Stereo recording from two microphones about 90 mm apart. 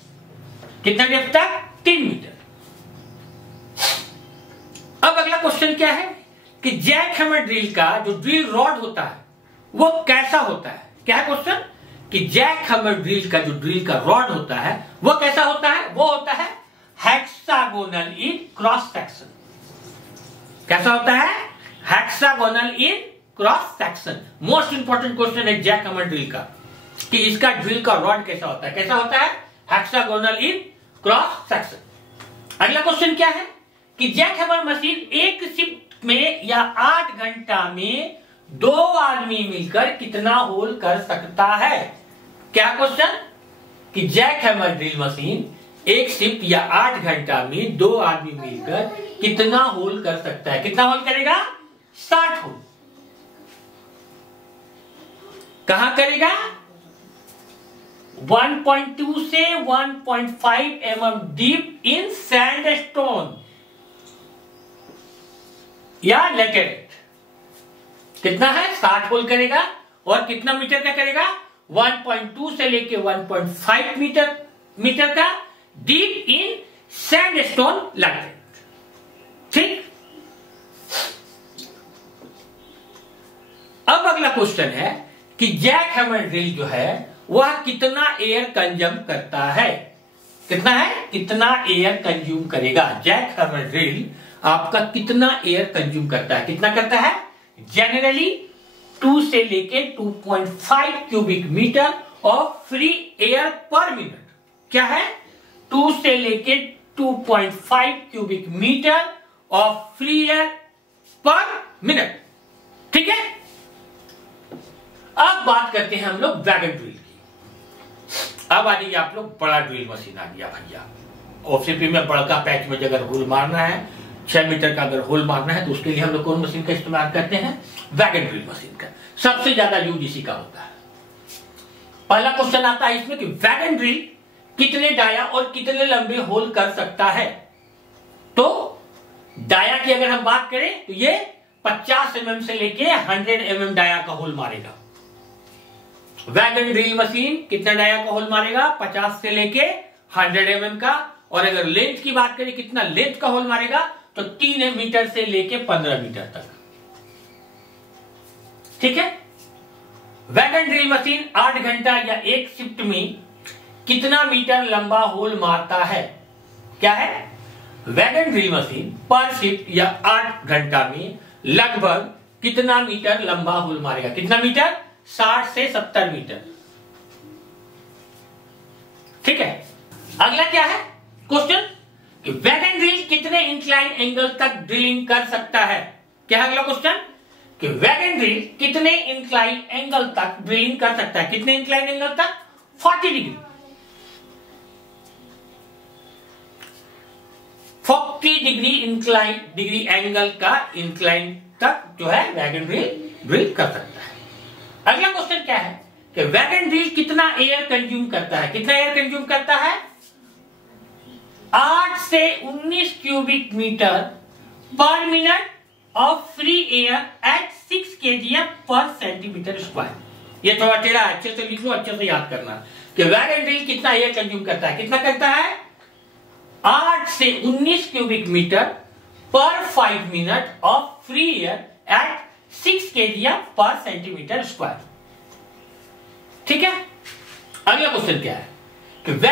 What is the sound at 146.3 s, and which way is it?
Speech, 25° right (ahead or behind).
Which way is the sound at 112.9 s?
20° right (ahead or behind).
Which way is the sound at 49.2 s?
10° right (ahead or behind).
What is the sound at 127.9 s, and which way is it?
A man's voice, 20° right (ahead or behind).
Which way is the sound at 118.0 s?
20° right (ahead or behind).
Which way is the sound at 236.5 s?
20° right (ahead or behind).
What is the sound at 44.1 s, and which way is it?
A woman's voice, 15° right (ahead or behind).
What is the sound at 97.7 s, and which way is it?
Speech, centre (ahead or behind).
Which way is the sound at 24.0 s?
15° right (ahead or behind).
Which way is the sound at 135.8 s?
15° right (ahead or behind).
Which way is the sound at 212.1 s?
10° right (ahead or behind).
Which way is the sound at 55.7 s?
20° right (ahead or behind).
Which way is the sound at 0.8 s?
5° left (ahead or behind).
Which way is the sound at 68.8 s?
10° right (ahead or behind).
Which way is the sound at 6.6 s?
20° right (ahead or behind).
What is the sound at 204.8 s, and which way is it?
Speech, 15° right (ahead or behind).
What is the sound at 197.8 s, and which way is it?
Speech, 15° right (ahead or behind).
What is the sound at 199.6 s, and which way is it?
Speech, 20° right (ahead or behind).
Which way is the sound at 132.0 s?
15° right (ahead or behind).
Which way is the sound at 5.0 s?
20° right (ahead or behind).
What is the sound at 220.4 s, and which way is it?
A woman's voice, 20° right (ahead or behind).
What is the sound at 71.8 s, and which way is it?
Speech, 10° right (ahead or behind).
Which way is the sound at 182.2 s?
10° right (ahead or behind).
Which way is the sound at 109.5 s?
20° right (ahead or behind).